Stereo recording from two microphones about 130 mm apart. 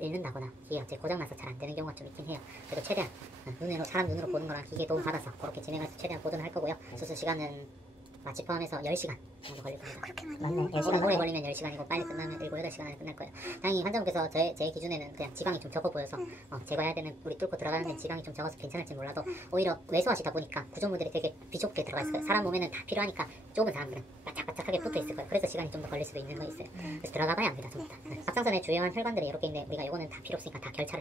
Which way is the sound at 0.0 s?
15° right (ahead or behind).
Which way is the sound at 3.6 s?
20° right (ahead or behind).